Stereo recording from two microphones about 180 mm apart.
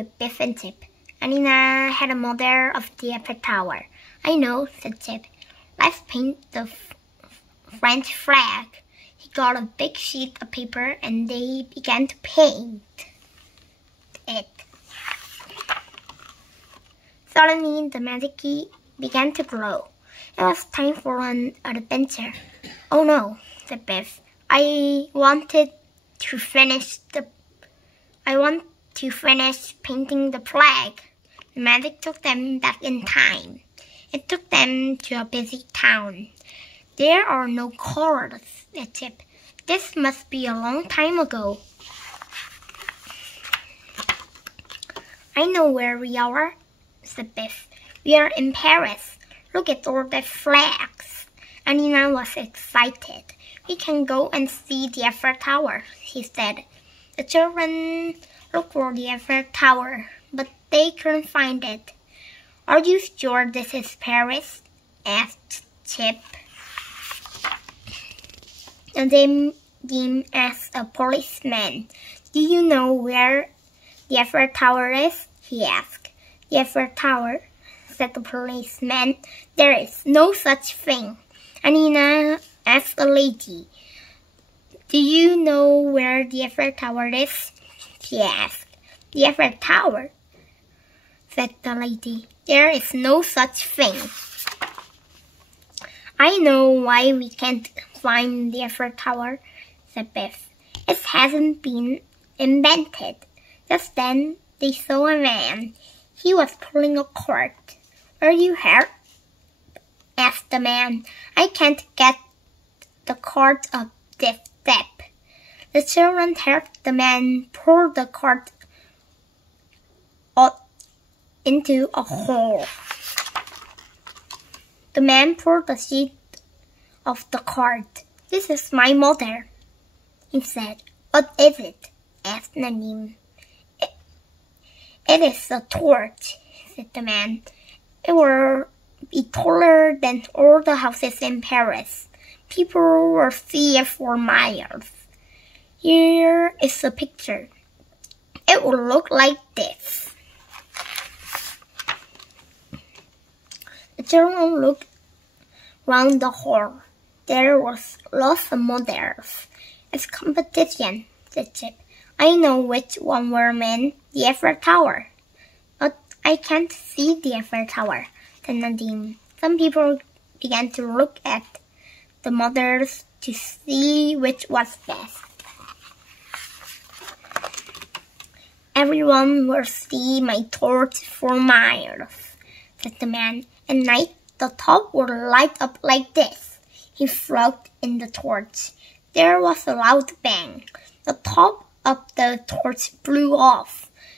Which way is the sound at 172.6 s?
5° right (ahead or behind).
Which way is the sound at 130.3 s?
Centre (ahead or behind).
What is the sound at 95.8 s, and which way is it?
A woman's voice, centre (ahead or behind).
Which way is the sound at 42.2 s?
Centre (ahead or behind).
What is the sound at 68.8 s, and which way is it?
A woman's voice, 5° left (ahead or behind).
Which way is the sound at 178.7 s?
5° left (ahead or behind).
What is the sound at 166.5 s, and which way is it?
Speech, centre (ahead or behind).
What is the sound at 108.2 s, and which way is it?
Speech, centre (ahead or behind).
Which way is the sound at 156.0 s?
10° left (ahead or behind).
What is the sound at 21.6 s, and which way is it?
A woman's voice, 5° left (ahead or behind).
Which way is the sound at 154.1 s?
10° left (ahead or behind).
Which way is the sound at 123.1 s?
15° left (ahead or behind).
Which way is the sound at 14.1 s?
Centre (ahead or behind).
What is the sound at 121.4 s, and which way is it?
Speech, 5° right (ahead or behind).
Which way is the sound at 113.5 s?
5° right (ahead or behind).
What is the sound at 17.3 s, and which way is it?
A child's voice, 10° left (ahead or behind).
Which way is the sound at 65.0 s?
Centre (ahead or behind).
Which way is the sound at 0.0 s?
10° left (ahead or behind).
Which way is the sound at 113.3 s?
15° right (ahead or behind).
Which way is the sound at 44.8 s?
5° left (ahead or behind).